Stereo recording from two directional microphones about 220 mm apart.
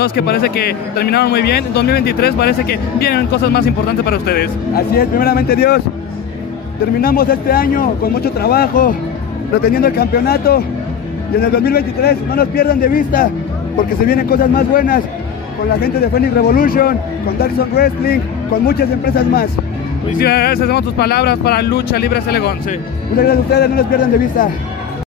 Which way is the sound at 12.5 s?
40° left (ahead or behind).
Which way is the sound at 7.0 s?
40° left (ahead or behind).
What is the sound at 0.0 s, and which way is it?
A man's voice, 45° left (ahead or behind).